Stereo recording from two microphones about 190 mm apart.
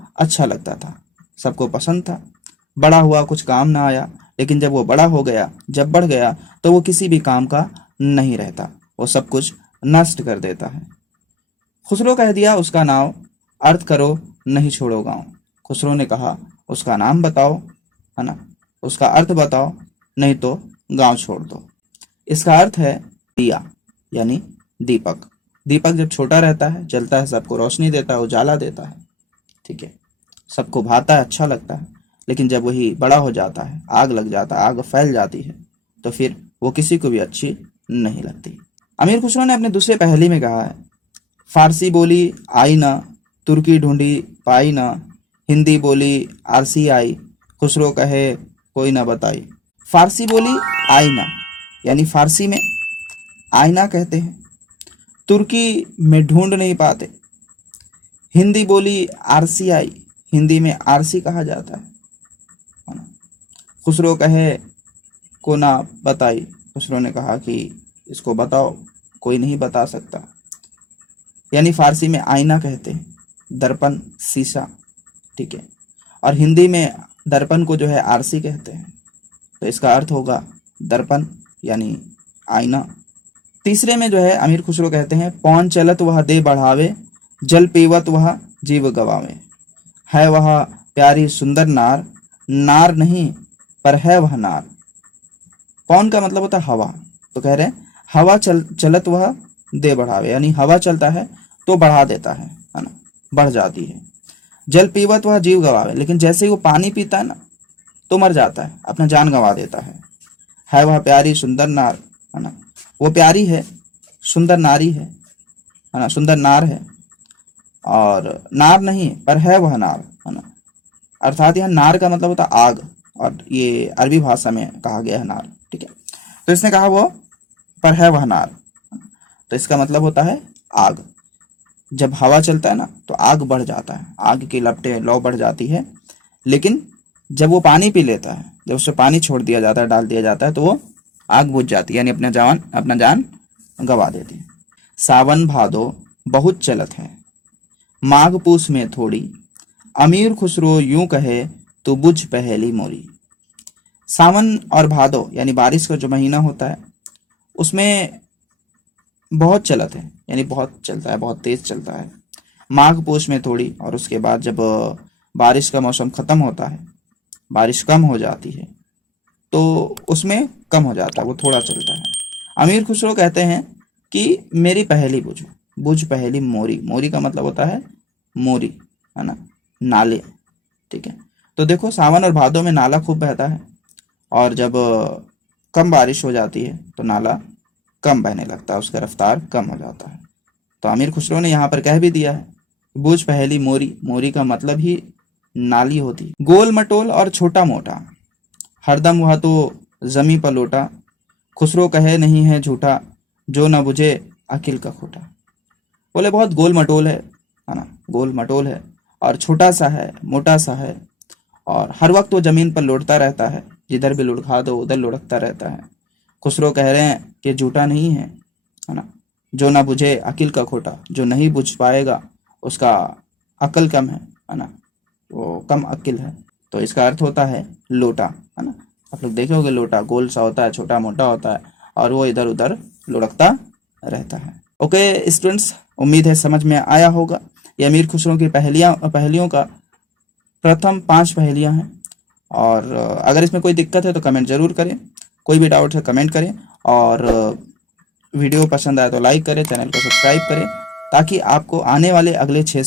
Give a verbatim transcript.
अच्छा लगता था, सबको पसंद था। बड़ा हुआ कुछ काम ना आया, लेकिन जब वो बड़ा हो गया, जब बढ़ गया, तो वो किसी भी काम का नहीं रहता, वो सब कुछ नष्ट कर देता है। खुसरो कह दिया उसका नाम, अर्थ करो नहीं छोड़ो गाँव। खुसरो ने कहा उसका नाम बताओ, है ना, उसका अर्थ बताओ, नहीं तो गांव छोड़ दो। इसका अर्थ है दिया, यानी दीपक। दीपक जब छोटा रहता है, जलता है, सबको रोशनी देता है, उजाला देता है, ठीक है, सबको भाता है, अच्छा लगता है। लेकिन जब वही बड़ा हो जाता है, आग लग जाता है, आग फैल जाती है, तो फिर वो किसी को भी अच्छी नहीं लगती। अमीर खुसरो ने अपने दूसरे पहेली में कहा है, फारसी बोली आई ना, तुर्की ढूंढी पाई ना, हिंदी बोली आरसी आई, खुसरो कहे कोई ना बताई। फारसी बोली आईना, यानी फारसी में आईना कहते हैं, तुर्की में ढूंढ नहीं पाते। हिंदी बोली आरसी आई, हिंदी में आरसी कहा जाता है। खुसरो कहे को ना बताई, खुसरो ने कहा कि इसको बताओ, कोई नहीं बता सकता। यानी फारसी में आईना कहते हैं, दर्पण, शीशा, ठीक है, और हिंदी में दर्पण को जो है आरसी कहते हैं, तो इसका अर्थ होगा दर्पण यानी आईना। तीसरे में जो है अमीर खुसरो कहते हैं, पौन चलत वह दे बढ़ावे, जल पीवत वह जीव गवावे। है वह प्यारी सुंदर नार, नार नहीं पर है वह नार। पौन का मतलब होता है हवा, तो कह रहे हैं हवा चल चलत वह दे बढ़ावे, यानी हवा चलता है तो बढ़ा देता है, है ना, बढ़ जाती है। जल पीवत वह जीव गवावे, लेकिन जैसे ही वो पानी पीता है ना तो मर जाता है, अपना जान गंवा देता है। है वह प्यारी सुंदर नार, है ना, वो प्यारी है, सुंदर नारी है, है ना, सुंदर नार है, और नार नहीं पर है वह नार, है ना, अर्थात यहाँ नार का मतलब होता है आग, और ये अरबी भाषा में कहा गया है नार, ठीक है। तो इसने कहा वो पर है वह नार, तो इसका मतलब होता है आग। जब हवा चलता है ना तो आग बढ़ जाता है, आग की लपटें लौ बढ़ जाती है, लेकिन जब वो पानी पी लेता है, जब उससे पानी छोड़ दिया जाता है, डाल दिया जाता है, तो वो आग बुझ जाती है, यानी अपना जान अपना जान गंवा देती है। सावन भादो बहुत चलत है, माघ पूस में थोड़ी, अमीर खुसरो यूं कहे तो बुझ पहेली मोरी। सावन और भादो यानी बारिश का जो महीना होता है, उसमें बहुत चलत है, यानी बहुत चलता है, बहुत तेज चलता है। माघ पूस में थोड़ी, और उसके बाद जब बारिश का मौसम खत्म होता है, बारिश कम हो जाती है, तो उसमें कम हो जाता है, वो थोड़ा चलता है। अमीर खुसरो कहते हैं कि मेरी पहेली बुझो, बुझ पहेली मोरी। मोरी का मतलब होता है मोरी, है ना, नाले, ठीक है। तो देखो सावन और भादों में नाला खूब बहता है, और जब कम बारिश हो जाती है तो नाला कम बहने लगता है, उसका रफ्तार कम हो जाता है। तो अमीर खुसरो ने यहाँ पर कह भी दिया है, बुझ पहेली मोरी। मोरी का मतलब ही नाली होती। गोल मटोल और छोटा मोटा, हरदम वह तो जमी पर लोटा, खुसरो कहे नहीं है झूठा, जो न बुझे अकिल का खोटा। बोले बहुत गोल मटोल है, है ना, गोल मटोल है, और छोटा सा है, मोटा सा है, और हर वक्त वो जमीन पर लुढ़कता रहता है, जिधर भी लुढ़का दो उधर लुढ़कता रहता है। खुसरो कह रहे हैं कि झूठा नहीं है, है ना, जो ना बुझे अकिल का खोटा, जो नहीं बुझ पाएगा उसका अकल कम है, है ना, वो कम अकिल है। तो इसका अर्थ होता है लोटा, है ना, आप लोग देखे होंगे लोटा गोल सा होता है, छोटा मोटा होता है, और वो इधर उधर लुढ़कता रहता है। ओके स्टूडेंट्स, उम्मीद है समझ में आया होगा। ये अमीर खुसरो की पहेलियाँ पहेलियों का प्रथम पांच पहेलियाँ हैं, और अगर इसमें कोई दिक्कत है तो कमेंट जरूर करें, कोई भी डाउट है कमेंट करें, और वीडियो पसंद आए तो लाइक करें, चैनल को सब्सक्राइब करें, ताकि आपको आने वाले अगले छः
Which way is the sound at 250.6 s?
Centre (ahead or behind).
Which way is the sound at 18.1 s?
40° left (ahead or behind).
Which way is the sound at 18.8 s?
40° left (ahead or behind).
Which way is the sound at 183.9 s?
40° left (ahead or behind).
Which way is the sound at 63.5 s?
40° left (ahead or behind).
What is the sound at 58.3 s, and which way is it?
Speech, 40° left (ahead or behind).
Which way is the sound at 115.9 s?
40° left (ahead or behind).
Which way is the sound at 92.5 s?
40° left (ahead or behind).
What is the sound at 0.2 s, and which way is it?
Speech, 40° left (ahead or behind).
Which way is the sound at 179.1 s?
40° left (ahead or behind).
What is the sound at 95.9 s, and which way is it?
A man's voice, 40° left (ahead or behind).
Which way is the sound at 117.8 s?
40° left (ahead or behind).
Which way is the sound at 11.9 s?
40° left (ahead or behind).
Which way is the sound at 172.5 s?
40° left (ahead or behind).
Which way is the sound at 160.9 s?
40° left (ahead or behind).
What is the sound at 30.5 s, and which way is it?
Speech, 40° left (ahead or behind).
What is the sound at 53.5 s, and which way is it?
Speech, 45° left (ahead or behind).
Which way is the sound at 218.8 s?
40° left (ahead or behind).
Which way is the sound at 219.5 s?
40° left (ahead or behind).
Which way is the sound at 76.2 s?
40° left (ahead or behind).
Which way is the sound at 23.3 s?
40° left (ahead or behind).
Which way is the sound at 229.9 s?
40° left (ahead or behind).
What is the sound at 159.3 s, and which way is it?
Speech, 40° left (ahead or behind).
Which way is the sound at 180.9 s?
45° left (ahead or behind).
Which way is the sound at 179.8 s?
40° left (ahead or behind).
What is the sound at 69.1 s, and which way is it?
Speech, 40° left (ahead or behind).